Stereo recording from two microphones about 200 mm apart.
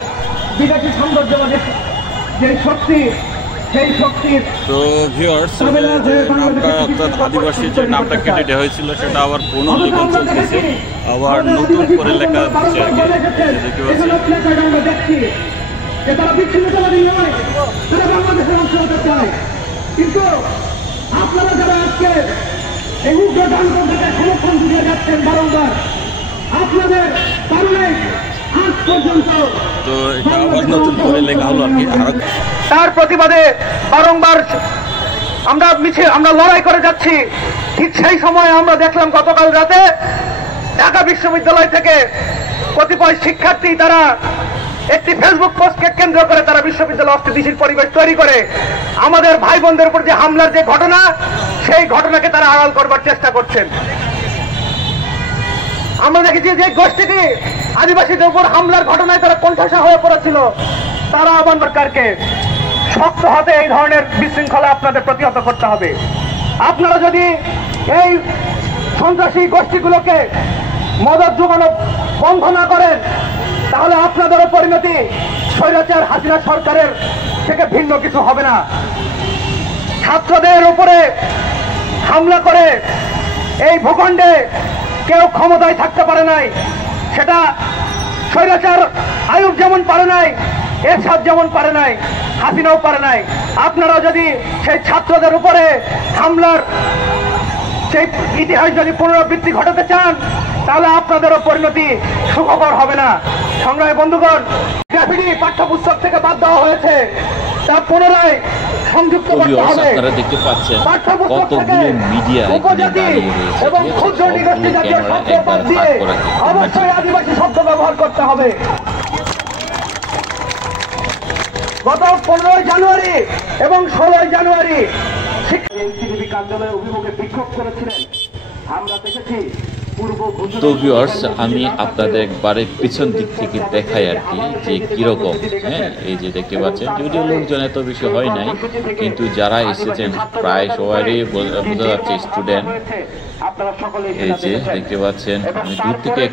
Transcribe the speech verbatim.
বিদেশি সৌন্দর্যবাদী যে শক্তি সেই শক্তির তো ভিউয়ার্স যে নামটা অর্থাৎ আদিবাসী যে নামটা কেটে দেওয়া হয়েছিল সেটা আবার পুনর্লিখন চলতেছে, আবার নতুন করে লেখা হচ্ছে আর কি। দেখতে পাচ্ছি তারা বিচ্ছিন্নতাবাদী নয়, তারা বাংলাদেশের অংশ হতে চায়। কিন্তু আপনারা যারা আজকে এই উগ্রতন্ত্রকে সমর্থন দিয়ে যাচ্ছেন বারংবার, আপনাদের কারণে আজ পর্যন্ত তো এটা আবার নতুন করে লেখা হলো আর কি। তার প্রতিবাদে বারংবার আমরা মিছিল আমরা লড়াই করে যাচ্ছি। ঠিক সেই সময় আমরা দেখলাম গতকাল রাতে ঢাকা বিশ্ববিদ্যালয় থেকে কতিপয় শিক্ষার্থী তারা একটি ফেসবুক পোস্টকে কেন্দ্র করে তারা বিশ্ববিদ্যালয় অস্থিতিশীল পরিবেশ তৈরি করে আমাদের ভাই বোনদের উপর যে হামলার যে ঘটনা, সেই ঘটনাকে তারা আড়াল করবার চেষ্টা করছেন। আমরা দেখেছি যে গোষ্ঠীটি আদিবাসীদের উপর হামলার ঘটনায় তারা কণ্ঠসা হয়ে পড়েছিল, তারা আহ্বান সরকারকে শক্ত হাতে এই ধরনের বিশৃঙ্খলা আপনাদের প্রতিহত করতে হবে। আপনারা যদি এই সন্ত্রাসী গোষ্ঠীগুলোকে মদত যোগানো বন্ধ না করেন, তাহলে আপনাদেরও পরিণতি স্বৈরাচার হাসিনা সরকারের থেকে ভিন্ন কিছু হবে না। ছাত্রদের উপরে হামলা করে এই ভূখণ্ডে কেউ ক্ষমতায় থাকতে পারে নাই, সেটা স্বৈরাচার আইয়ুব যেমন পারে নাই, এরশাদ যেমন পারে নাই, হাসিনাও পারে নাই। আপনারা যদি সেই ছাত্রদের উপরে হামলার সেই ইতিহাস যদি পুনরাবৃত্তি ঘটাতে চান, তাহলে আপনাদেরও পরিণতি সুখকর হবে না। সংগ্রামী বন্ধুগণ, গ্রাফিটি পাঠ্যপুস্তক থেকে বাদ দেওয়া হয়েছে, তা পুনরায় সংযুক্ত করতে হবে। আপনারা দেখতে পাচ্ছেন কতগুলো মিডিয়া উপজাতি এবং ক্ষুদ্র নিগোষ্ঠী জাতীয় শব্দ বাদ দিয়ে অবশ্যই আদিবাসী শব্দ ব্যবহার করতে হবে। গত পনেরোই জানুয়ারি এবং ষোলোই জানুয়ারি এনসিডিবি কার্যালয়ে অভিমুখে বিক্ষোভ করেছিলেন। আমরা দেখেছি তো ভিউয়ার্স, আমি আপনাদের একবারে পিছন দিক থেকে দেখাই আর কি যে কিরকম। হ্যাঁ, এই যে দেখতে পাচ্ছেন, যদিও লোকজন এত বেশি হয় নাই, কিন্তু যারা এসেছেন প্রায় সবারই বোঝা যাচ্ছে স্টুডেন্ট। এই যে দেখতে পাচ্ছেন, আমি দূর থেকে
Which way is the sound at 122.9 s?
15° right (ahead or behind).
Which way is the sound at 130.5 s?
Centre (ahead or behind).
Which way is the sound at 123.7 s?
30° right (ahead or behind).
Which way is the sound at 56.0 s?
25° right (ahead or behind).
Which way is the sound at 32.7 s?
10° right (ahead or behind).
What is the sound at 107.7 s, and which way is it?
A man's voice, 30° right (ahead or behind).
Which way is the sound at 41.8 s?
15° right (ahead or behind).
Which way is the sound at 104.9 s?
25° right (ahead or behind).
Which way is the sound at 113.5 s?
20° right (ahead or behind).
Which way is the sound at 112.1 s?
Centre (ahead or behind).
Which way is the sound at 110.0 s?
Centre (ahead or behind).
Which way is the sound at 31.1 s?
10° left (ahead or behind).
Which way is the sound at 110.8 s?
25° right (ahead or behind).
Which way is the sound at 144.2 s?
Centre (ahead or behind).